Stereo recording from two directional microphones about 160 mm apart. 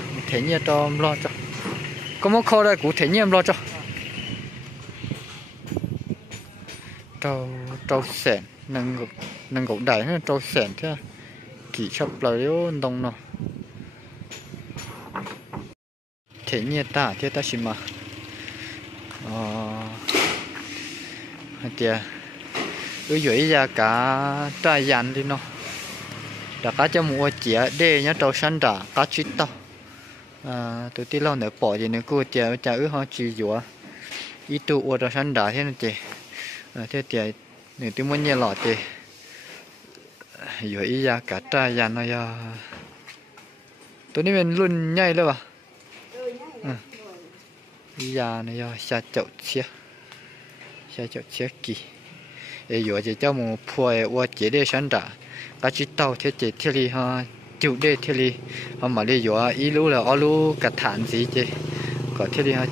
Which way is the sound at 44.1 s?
20° right (ahead or behind).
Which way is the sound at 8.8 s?
Centre (ahead or behind).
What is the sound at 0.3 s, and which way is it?
Speech, 15° right (ahead or behind).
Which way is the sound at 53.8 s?
20° right (ahead or behind).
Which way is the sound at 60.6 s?
15° right (ahead or behind).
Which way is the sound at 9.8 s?
15° right (ahead or behind).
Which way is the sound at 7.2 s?
15° right (ahead or behind).